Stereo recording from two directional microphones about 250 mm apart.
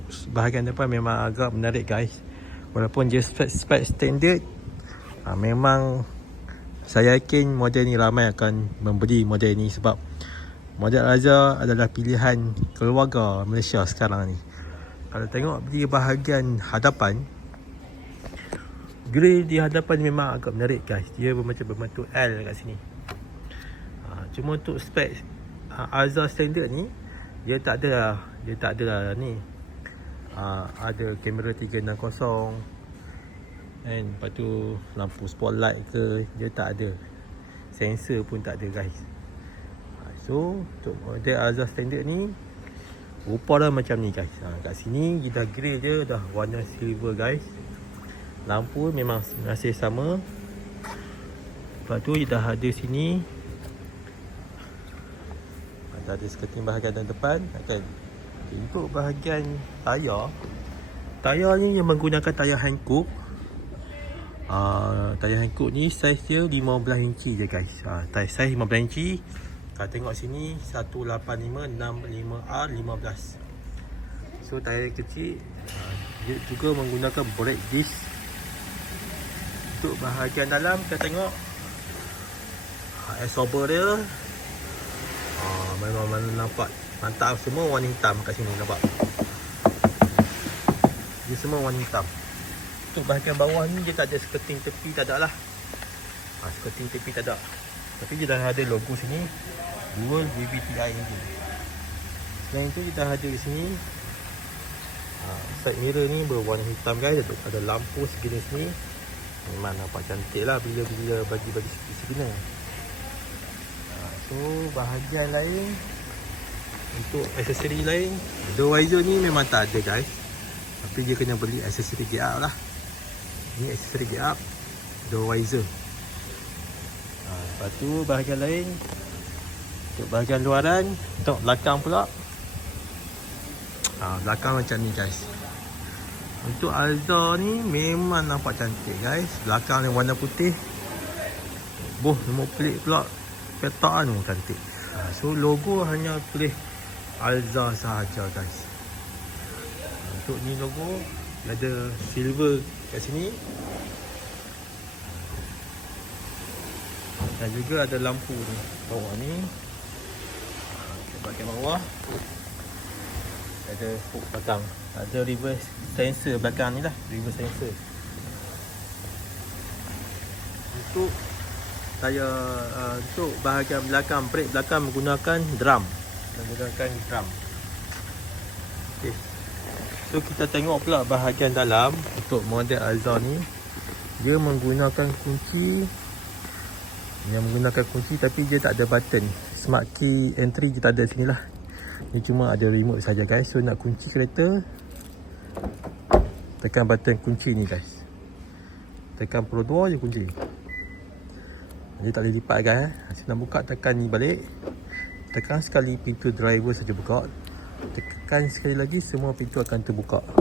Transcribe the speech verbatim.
bahagian depan memang agak menarik guys. Walaupun dia spek, spek standard, ha, memang saya yakin model ni ramai akan membeli model ni sebab model Razor adalah pilihan keluarga Malaysia sekarang ni. Kalau tengok di bahagian hadapan, grill di hadapan ni memang agak menarik guys. Dia macam berbentuk L kat sini. Ha, cuma untuk spek ha, Razor standard ni, dia tak ada dia tak ada ni. Ha, ada kamera tiga enam kosong and lepas tu lampu spotlight ke, dia tak ada. Sensor pun tak ada guys. Ha, so untuk model Razor standard ni rupa dah macam ni guys. Ha, kat sini kita grill dia dah warna silver guys. Lampu memang masih sama. Lepas tu kita ada sini ada ada skirting bahagian depan akan. Untuk bahagian tayar, tayar ni yang menggunakan tayar Hankook. uh, Tayar Hankook ni saiz dia lima belas inci je guys. uh, Saiz lima belas inci. Kalau tengok sini satu lapan lima enam lima R lima belas. So tayar kecil. uh, Dia juga menggunakan brake disc. Untuk bahagian dalam kita tengok uh, absorber dia uh, memang nampak mantap. Semua warna hitam kat sini nampak. Dia semua warna hitam. Untuk bahagian bawah ni dia tak ada skirting tepi, tak ada lah. Ha, skirting tepi tak ada. Tapi dia dah ada logo sini Dual V V T I engine. Selain tu kita ada di sini ha, side mirror ni berwarna hitam guys. Ada, ada lampu sejenis ni. Memang nampak cantik lah bila-bila bagi-bagi signal. Ha, so bahagian lain, untuk aksesori lain, door visor ni memang tak ada guys. Tapi dia kena beli aksesori gear up lah. Ni aksesori gear up, door visor. ha, Lepas tu bahagian lain, untuk bahagian luaran, tengok belakang pula. ha, Belakang macam ni guys. Untuk Razor ni memang nampak cantik guys. Belakang ni warna putih. Boh, nombor plate pula petak tu cantik. ha, So logo hanya tulis Razor sahaja guys. Untuk ni logo ada silver kat sini. Dan juga ada lampu ni bawah ni. Bahagian bawah ada spoke belakang. Ada reverse sensor belakang ni lah. Reverse sensor. Untuk tayar uh, untuk bahagian belakang, brake belakang menggunakan drum. Menggunakan drum. Okay. So kita tengok pula bahagian dalam. Untuk model Razor ni, dia menggunakan kunci. Yang menggunakan kunci tapi dia tak ada button. Smart key entry dia tak ada sini lah. Dia cuma ada remote saja guys. So nak kunci kereta, tekan button kunci ni guys. Tekan Pro dua je kunci. Dia tak boleh lipat guys. eh. Nak buka tekan ni balik. Tekan sekali pintu driver saja buka. Tekan sekali lagi semua pintu akan terbuka.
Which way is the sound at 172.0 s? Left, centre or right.
Centre.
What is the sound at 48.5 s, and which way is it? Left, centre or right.
Speech, centre.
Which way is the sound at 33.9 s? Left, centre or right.
Centre.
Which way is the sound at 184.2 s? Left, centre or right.
Centre.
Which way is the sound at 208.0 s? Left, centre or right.
Centre.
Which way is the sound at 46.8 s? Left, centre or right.
Centre.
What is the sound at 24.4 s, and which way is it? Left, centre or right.
A man's voice, centre.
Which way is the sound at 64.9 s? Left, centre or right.
Centre.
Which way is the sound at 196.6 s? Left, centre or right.
Centre.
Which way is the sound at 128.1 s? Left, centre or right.
Centre.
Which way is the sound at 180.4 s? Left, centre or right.
Centre.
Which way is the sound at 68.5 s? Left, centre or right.
Centre.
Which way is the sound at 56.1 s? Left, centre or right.
Centre.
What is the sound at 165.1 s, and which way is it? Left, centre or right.
Speech, centre.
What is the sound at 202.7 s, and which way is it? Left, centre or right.
Speech, centre.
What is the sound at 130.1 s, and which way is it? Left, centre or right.
Speech, centre.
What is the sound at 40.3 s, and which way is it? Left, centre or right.
A man's voice, centre.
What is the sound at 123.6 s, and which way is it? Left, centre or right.
Speech, centre.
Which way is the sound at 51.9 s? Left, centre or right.
Centre.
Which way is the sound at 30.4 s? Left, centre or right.
Centre.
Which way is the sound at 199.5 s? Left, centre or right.
Centre.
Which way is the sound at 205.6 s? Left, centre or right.
Centre.